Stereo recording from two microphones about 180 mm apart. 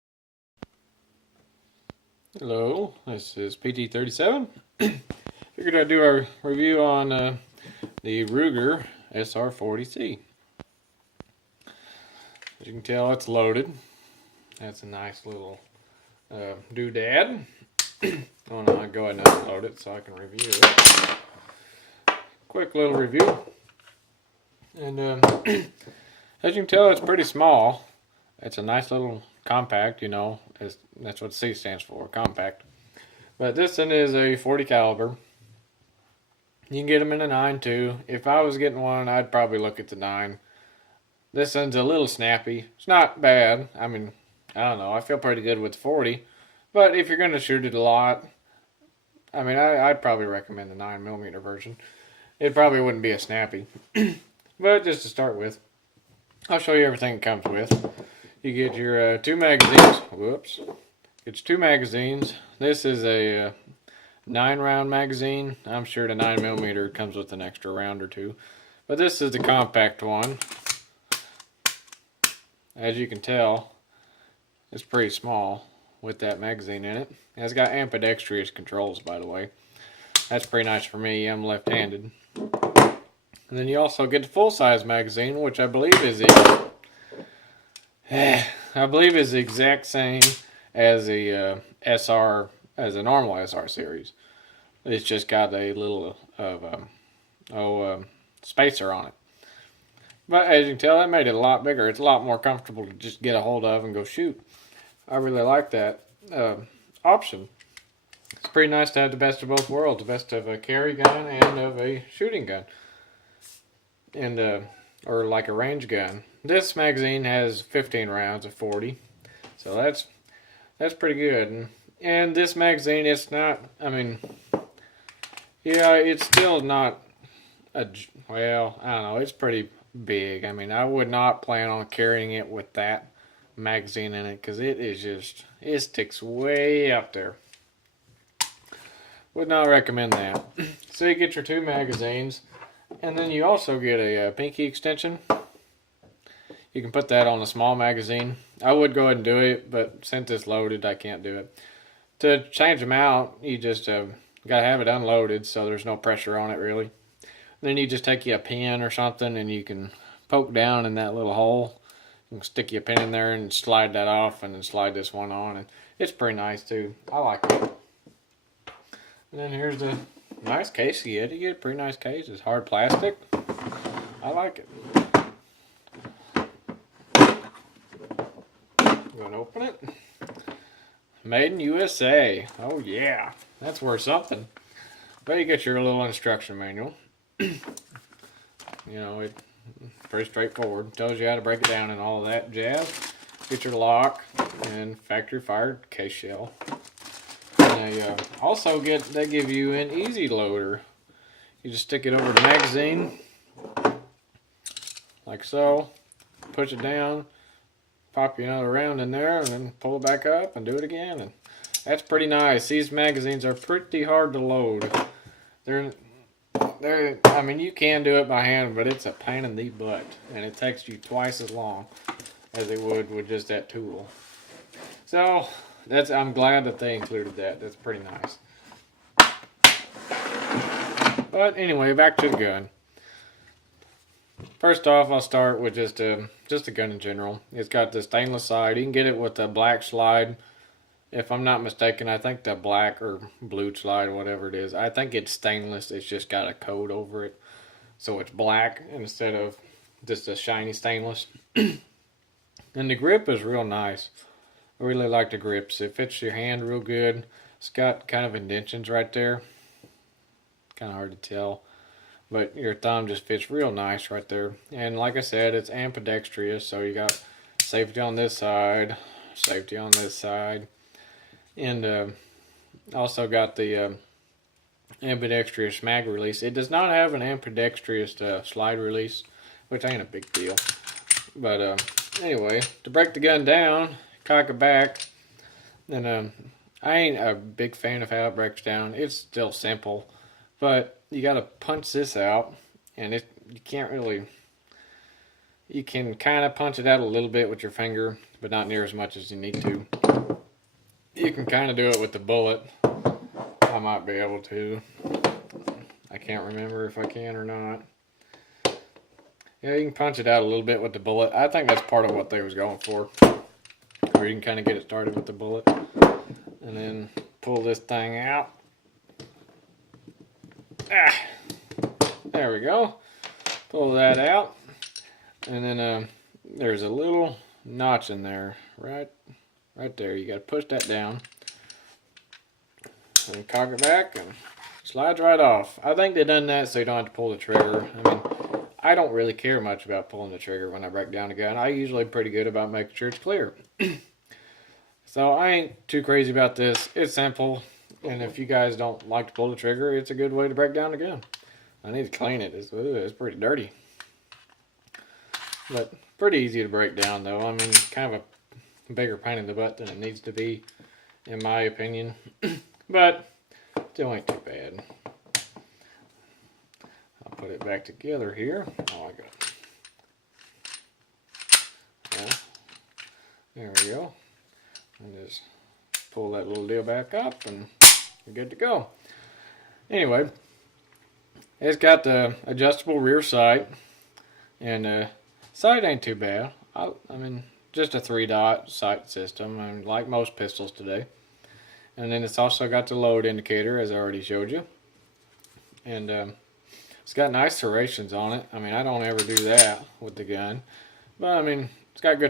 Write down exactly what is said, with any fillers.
Hello, this is P T thirty-seven. Figured I'd do our review on uh, the Ruger S R forty C. As you can tell, it's loaded. That's a nice little uh, doodad. I'm gonna go ahead and unload it so I can review it. Quick little review. And um, as you can tell, it's pretty small. It's a nice little compact, you know. It's, that's what C stands for, compact. But this one is a forty caliber. You can get them in a nine too. If I was getting one, I'd probably look at the nine. This one's a little snappy. It's not bad. I mean, I don't know. I feel pretty good with the forty. But if you're going to shoot it a lot, I mean, I, I'd probably recommend the nine millimeter version. It probably wouldn't be as snappy. But just to start with, I'll show you everything it comes with. You get your uh, two magazines. Whoops. It's two magazines. This is a uh, nine round magazine. I'm sure the nine millimeter comes with an extra round or two. But this is the compact one. As you can tell, it's pretty small with that magazine in it. It's got ambidextrous controls, by the way. That's pretty nice for me. I'm left-handed. And then you also get the full-size magazine, which I believe is the I believe is the exact same as the uh, S R, as a normal S R series. It's just got a little of um, oh um, spacer on it. But as you can tell, that made it a lot bigger. It's a lot more comfortable to just get a hold of and go shoot. I really like that uh, option. It's pretty nice to have the best of both worlds. The best of a carry gun and of a shooting gun. And uh, or like a range gun. This magazine has fifteen rounds of forty. So that's that's pretty good. And, and this magazine, it's not, I mean, yeah, it's still not, a, well, I don't know, it's pretty big. I mean, I would not plan on carrying it with that magazine in it because it is just, it sticks way up there. Would not recommend that. So you get your two magazines, and then you also get a, a pinky extension. You can put that on a small magazine. I would go ahead and do it, but since it's loaded, I can't do it. To change them out, you just uh, gotta have it unloaded, so there's no pressure on it really. Then you just take you a pin or something, and you can poke down in that little hole. You can stick your pin in there and slide that off, and then slide this one on, and it's pretty nice too. I like it. And then here's the nice case you get. You get a pretty nice case. It's hard plastic. I like it. I'm going to open it. Made in U S A. Oh yeah, that's worth something. But you get your little instruction manual. You know, it's pretty straightforward. Tells you how to break it down and all of that jazz. Get your lock and factory fired case shell. And they uh, also get, they give you an easy loader. You just stick it over the magazine, like so. Push it down. pop you another round in there and then pull it back up and do it again. And that's pretty nice. These magazines are pretty hard to load. They're, they're, I mean, you can do it by hand, but it's a pain in the butt. And it takes you twice as long as it would with just that tool. So, that's, I'm glad that they included that. That's pretty nice. But anyway, back to the gun. First off, I'll start with just a, just a gun in general. It's got the stainless side. You can get it with the black slide. If I'm not mistaken, I think the black or blue slide, or whatever it is, I think it's stainless. It's just got a coat over it. So it's black instead of just a shiny stainless. And the grip is real nice. I really like the grips. It fits your hand real good. It's got kind of indentions right there. Kind of hard to tell. But your thumb just fits real nice right there. And like I said, it's ambidextrous. So you got safety on this side, safety on this side. And uh, also got the uh, ambidextrous mag release. It does not have an ambidextrous uh, slide release, which ain't a big deal. But uh, anyway, to break the gun down, cock it back. And um, I ain't a big fan of how it breaks down. It's still simple. But you got to punch this out, and it you can't really, you can kind of punch it out a little bit with your finger, but not near as much as you need to. You can kind of do it with the bullet. I might be able to. I can't remember if I can or not. Yeah, you can punch it out a little bit with the bullet. I think that's part of what they was going for. Or you can kind of get it started with the bullet. And then pull this thing out. Ah, there we go. Pull that out, and then um, there's a little notch in there, right, right there. You got to push that down, and cock it back, and slides right off. I think they done that so you don't have to pull the trigger. I mean, I don't really care much about pulling the trigger when I break down a gun. I usually pretty good about making sure it's clear. So I ain't too crazy about this. It's simple. And if you guys don't like to pull the trigger, it's a good way to break down the gun. I need to clean it. It's, it's pretty dirty. But pretty easy to break down, though. I mean, kind of a bigger pain in the butt than it needs to be, in my opinion. But still ain't too bad. I'll put it back together here. Oh, I got it. Yeah. There we go. And just pull that little deal back up, and you're good to go. Anyway, it's got the adjustable rear sight, and the sight ain't too bad. I, I mean, just a three dot sight system, I mean, like most pistols today. And then it's also got the load indicator, as I already showed you. And um, it's got nice serrations on it. I mean, I don't ever do that with the gun, but I mean, it's got good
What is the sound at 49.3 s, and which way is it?
Speech, 45° right (ahead or behind).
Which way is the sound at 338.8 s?
45° right (ahead or behind).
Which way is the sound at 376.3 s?
45° right (ahead or behind).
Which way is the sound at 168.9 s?
50° right (ahead or behind).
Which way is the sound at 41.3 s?
45° right (ahead or behind).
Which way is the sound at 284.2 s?
45° right (ahead or behind).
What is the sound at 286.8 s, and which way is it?
Speech, 40° right (ahead or behind).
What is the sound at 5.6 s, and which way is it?
Speech, 50° right (ahead or behind).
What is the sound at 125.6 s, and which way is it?
Speech, 40° right (ahead or behind).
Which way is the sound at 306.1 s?
50° right (ahead or behind).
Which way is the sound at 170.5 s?
50° right (ahead or behind).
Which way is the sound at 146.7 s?
40° right (ahead or behind).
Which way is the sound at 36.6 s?
45° right (ahead or behind).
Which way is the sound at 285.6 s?
45° right (ahead or behind).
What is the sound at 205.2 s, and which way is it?
Speech, 40° right (ahead or behind).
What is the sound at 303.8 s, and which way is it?
Speech, 50° right (ahead or behind).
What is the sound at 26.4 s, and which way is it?
Speech, 35° right (ahead or behind).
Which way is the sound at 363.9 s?
50° right (ahead or behind).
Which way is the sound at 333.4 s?
40° right (ahead or behind).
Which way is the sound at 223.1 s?
50° right (ahead or behind).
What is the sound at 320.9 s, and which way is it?
Speech, 45° right (ahead or behind).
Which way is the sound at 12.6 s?
40° right (ahead or behind).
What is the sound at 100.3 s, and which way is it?
Speech, 40° right (ahead or behind).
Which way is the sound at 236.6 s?
45° right (ahead or behind).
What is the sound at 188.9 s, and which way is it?
Speech, 50° right (ahead or behind).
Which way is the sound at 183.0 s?
50° right (ahead or behind).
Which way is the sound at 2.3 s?
30° right (ahead or behind).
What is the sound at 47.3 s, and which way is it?
Speech, 45° right (ahead or behind).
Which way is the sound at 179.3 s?
50° right (ahead or behind).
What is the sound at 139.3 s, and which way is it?
Speech, 45° right (ahead or behind).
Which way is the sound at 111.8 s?
50° right (ahead or behind).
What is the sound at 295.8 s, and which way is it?
Speech, 40° right (ahead or behind).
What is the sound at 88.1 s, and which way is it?
Speech, 40° right (ahead or behind).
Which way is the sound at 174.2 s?
40° right (ahead or behind).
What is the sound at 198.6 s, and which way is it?
Speech, 55° right (ahead or behind).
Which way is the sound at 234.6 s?
45° right (ahead or behind).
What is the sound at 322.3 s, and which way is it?
Speech, 45° right (ahead or behind).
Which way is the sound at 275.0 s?
45° right (ahead or behind).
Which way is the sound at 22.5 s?
50° right (ahead or behind).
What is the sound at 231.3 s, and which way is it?
Speech, 50° right (ahead or behind).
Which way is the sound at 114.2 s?
50° right (ahead or behind).